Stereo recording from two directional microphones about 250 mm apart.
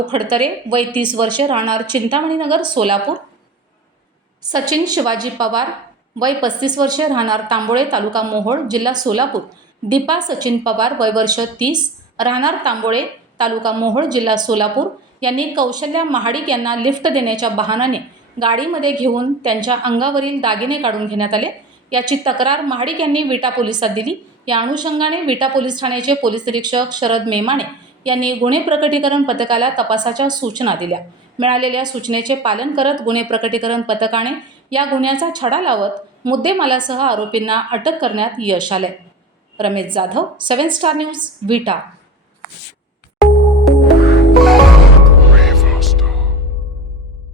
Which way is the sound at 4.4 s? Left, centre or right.
Centre.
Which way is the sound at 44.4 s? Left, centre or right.
Centre.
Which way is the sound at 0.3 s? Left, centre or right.
Centre.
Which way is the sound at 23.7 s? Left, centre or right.
Centre.